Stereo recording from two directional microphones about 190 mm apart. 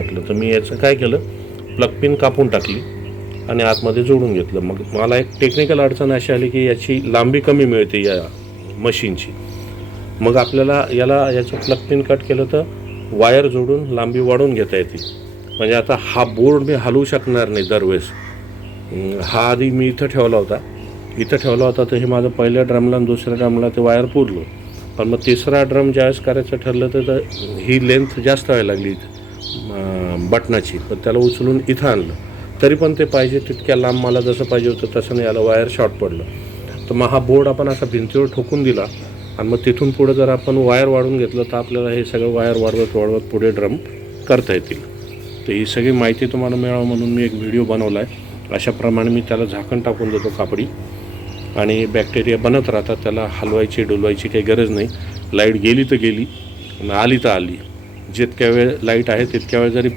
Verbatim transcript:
म्हटलं तर मी याचं काय केलं, प्लग पिन कापून टाकली आणि आतमध्ये जोडून घेतलं. मग मला एक टेक्निकल अडचण अशी आली की याची लांबी कमी मिळते या मशीनची. मग आपल्याला याला याचं प्लग पिन कट केलं तर वायर जोडून लांबी वाढवून घेता येते. म्हणजे आता हा बोर्ड मी हलवू शकणार नाही दरवेळेस. हा आधी मी इथं ठेवला होता इथं ठेवला होता तर हे माझं पहिल्या ड्रमला आणि दुसऱ्या ड्रमला ते वायर पुरलो. पण मग तिसरा ड्रम ज्यावेळेस करायचं ठरलं तर ही लेंथ जास्त व्हायला लागली बटनाची. पण त्याला उचलून इथं आणलं तरी पण ते पाहिजे तितक्या लांब मला जसं पाहिजे होतं तसं नाही, याला वायर शॉर्ट पडलं. तर मग हा बोर्ड आपण असा भिंतीवर ठोकून दिला आणि मग तिथून पुढे जर आपण वायर वाढवून घेतलं तर आपल्याला हे सगळं वायर वाढवत वाढवत पुढे ड्रम करता येतील. तर ही सगळी माहिती तुम्हाला मिळावं म्हणून मी एक व्हिडिओ बनवला आहे. अशाप्रमाणे मी त्याला झाकण टाकून देतो कापडी आणि बॅक्टेरिया बनत राहतात. त्याला हलवायची डुलवायची काही गरज नाही. लाईट गेली तर गेली, आली तर आली. जितक्या वेळ लाईट आहे तितक्या वेळ जरी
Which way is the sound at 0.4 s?
10° right (ahead or behind).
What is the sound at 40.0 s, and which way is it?
A man's voice, 10° right (ahead or behind).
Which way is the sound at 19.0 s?
15° right (ahead or behind).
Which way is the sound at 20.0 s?
15° right (ahead or behind).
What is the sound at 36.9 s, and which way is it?
Speech, 10° right (ahead or behind).